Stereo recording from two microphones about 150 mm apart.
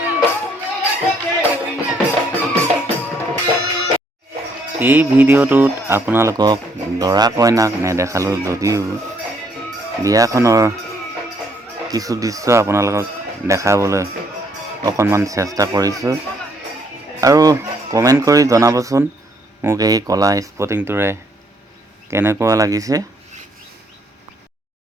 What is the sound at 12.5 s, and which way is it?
Speech, 20° right (ahead or behind).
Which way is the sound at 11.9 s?
25° right (ahead or behind).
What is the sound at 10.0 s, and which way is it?
Speech, 25° right (ahead or behind).